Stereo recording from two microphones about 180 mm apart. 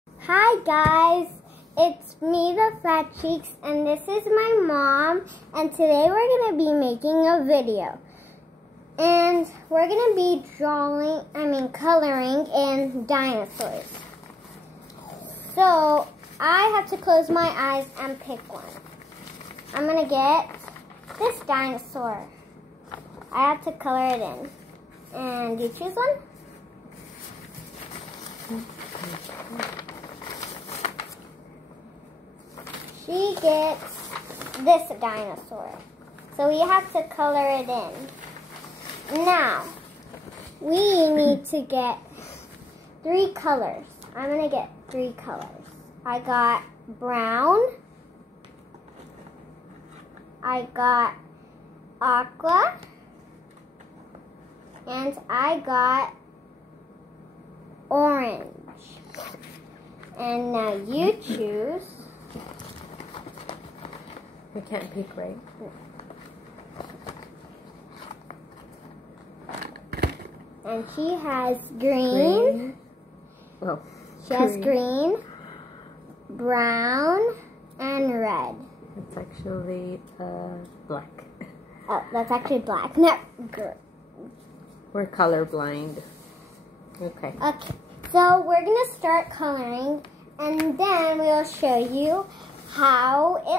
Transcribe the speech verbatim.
Hi guys, it's me, the Fat Cheeks, and this is my mom, and today we're going to be making a video. And we're going to be drawing, I mean coloring in dinosaurs. So, I have to close my eyes and pick one. I'm going to get this dinosaur. I have to color it in. And you choose one? She gets this dinosaur. So we have to color it in. Now, we need to get three colors. I'm going to get three colors. I got brown. I got aqua. And I got orange. And now you choose. You can't peek, right? And she has green. green. Oh, she green. has green, brown, and red. It's actually uh, black. Oh, that's actually black. No, girl. We're colorblind. Okay. Okay. So we're gonna start coloring, and then we'll show you how it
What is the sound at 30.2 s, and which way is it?
Patter, 30° left (ahead or behind).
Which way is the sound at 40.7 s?
15° right (ahead or behind).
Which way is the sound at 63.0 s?
30° left (ahead or behind).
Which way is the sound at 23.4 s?
10° right (ahead or behind).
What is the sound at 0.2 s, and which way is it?
A child's voice, 10° right (ahead or behind).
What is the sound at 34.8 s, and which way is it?
A woman's voice, 15° right (ahead or behind).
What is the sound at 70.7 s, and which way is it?
A child's voice, 10° right (ahead or behind).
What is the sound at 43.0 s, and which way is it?
A woman's voice, 20° right (ahead or behind).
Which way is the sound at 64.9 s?
25° left (ahead or behind).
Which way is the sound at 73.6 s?
25° left (ahead or behind).